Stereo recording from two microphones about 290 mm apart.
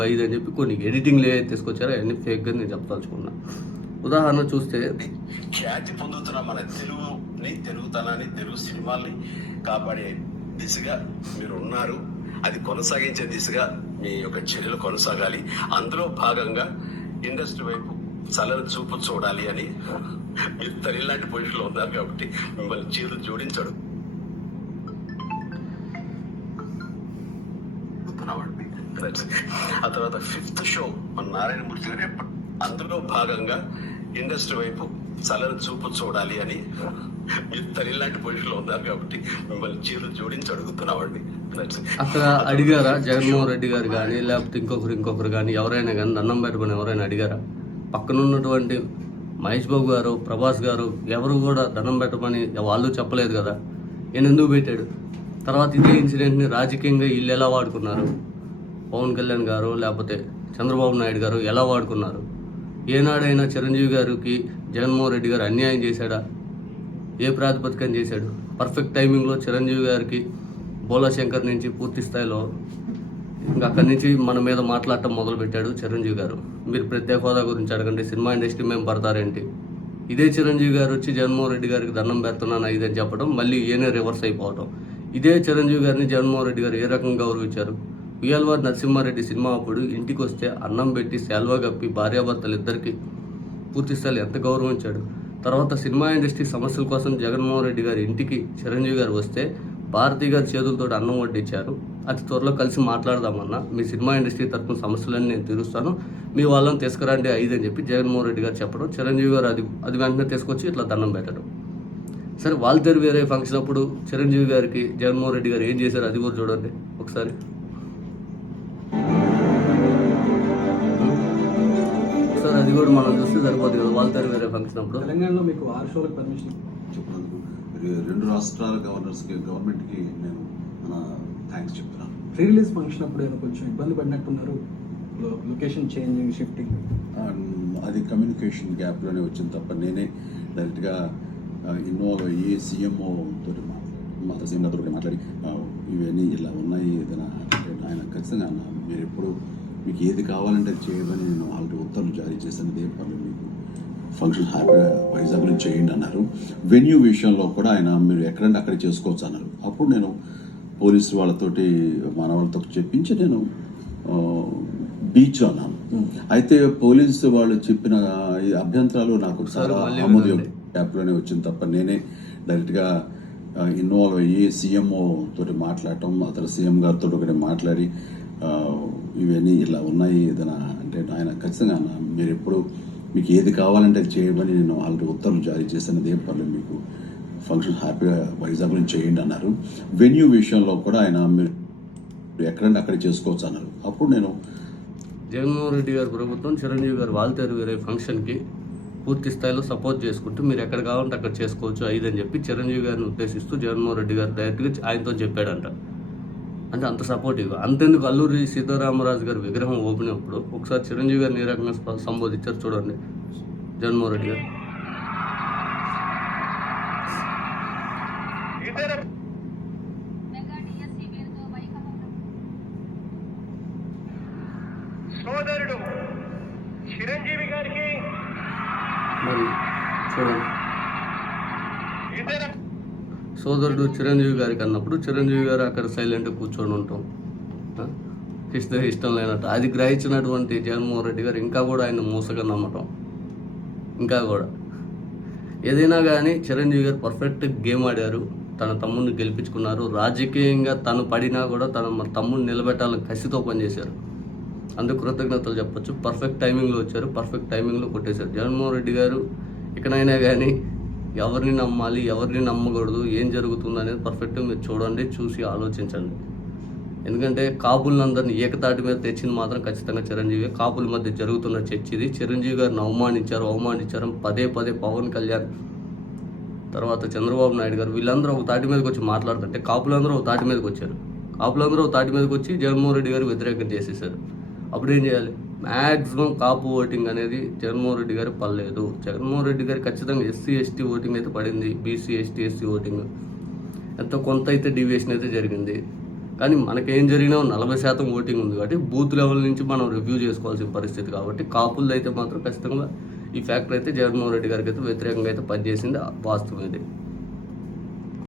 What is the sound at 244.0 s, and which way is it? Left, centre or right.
Speech, centre.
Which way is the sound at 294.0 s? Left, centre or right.
Centre.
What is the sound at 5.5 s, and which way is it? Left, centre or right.
Speech, centre.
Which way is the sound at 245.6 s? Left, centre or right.
Centre.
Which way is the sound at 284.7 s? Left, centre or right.
Centre.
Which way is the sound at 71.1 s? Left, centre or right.
Centre.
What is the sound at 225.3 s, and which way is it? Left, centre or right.
Vehicle, centre.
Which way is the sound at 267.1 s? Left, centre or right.
Centre.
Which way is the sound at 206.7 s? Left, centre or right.
Centre.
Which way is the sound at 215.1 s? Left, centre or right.
Centre.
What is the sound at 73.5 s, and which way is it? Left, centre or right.
Speech, centre.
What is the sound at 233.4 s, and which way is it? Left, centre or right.
A man's voice, centre.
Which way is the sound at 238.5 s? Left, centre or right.
Centre.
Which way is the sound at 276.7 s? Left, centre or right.
Centre.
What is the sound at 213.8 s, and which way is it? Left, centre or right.
A man's voice, centre.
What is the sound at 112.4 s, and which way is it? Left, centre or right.
A man's voice, centre.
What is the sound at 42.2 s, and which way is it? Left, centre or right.
A man's voice, centre.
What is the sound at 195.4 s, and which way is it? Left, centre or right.
A man's voice, centre.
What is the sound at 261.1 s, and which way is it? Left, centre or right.
Speech, centre.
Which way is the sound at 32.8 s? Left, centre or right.
Left.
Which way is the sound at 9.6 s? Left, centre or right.
Left.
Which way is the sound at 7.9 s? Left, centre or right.
Centre.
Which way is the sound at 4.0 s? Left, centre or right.
Centre.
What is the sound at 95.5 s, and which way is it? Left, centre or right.
A man's voice, centre.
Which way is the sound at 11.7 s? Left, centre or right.
Left.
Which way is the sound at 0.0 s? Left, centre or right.
Centre.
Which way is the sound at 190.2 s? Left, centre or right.
Left.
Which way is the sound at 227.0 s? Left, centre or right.
Centre.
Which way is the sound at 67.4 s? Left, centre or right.
Centre.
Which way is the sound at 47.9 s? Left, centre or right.
Centre.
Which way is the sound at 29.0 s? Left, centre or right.
Left.